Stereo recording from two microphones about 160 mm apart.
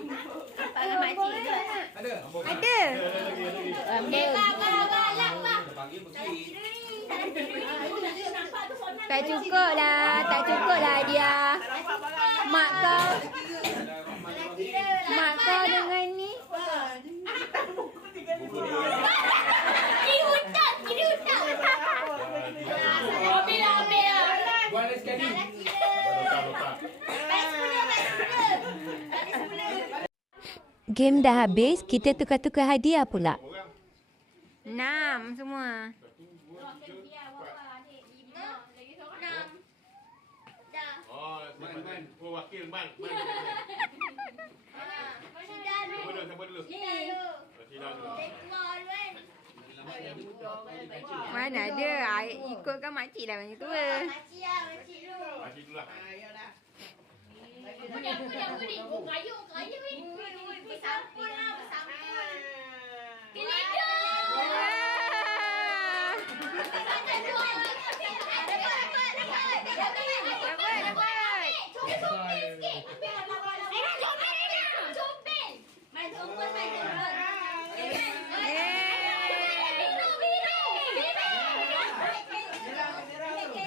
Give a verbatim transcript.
ปลาไม้จีด้วยไอเด้อไอเด้อเด็กบ้าบ้าบ้าลักบ้าtak cukup lah, tak cukup lah dia. Mak kau, mak kau dengan ni. Ini hutan, ini hutan. Ambil lah, ambil lah. Buat lagi sekali. Game dah habis, kita tukar-tukar hadiah pula. Enam semua. Man, man, wakil man, man. Siapa dulu, siapa dulu? Mana ada, ikutkan makcik lah macam tu. Makcik lah, makcik dulu. Makcik dulu lah. Ayolah. Punya, punya, punya. Oh, kayu, kayu ni. Bersampul lah, bersampul. Kelida.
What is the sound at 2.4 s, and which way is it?
Speech, 20° right (ahead or behind).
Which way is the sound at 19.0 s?
50° right (ahead or behind).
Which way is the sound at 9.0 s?
25° right (ahead or behind).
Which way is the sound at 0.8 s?
35° left (ahead or behind).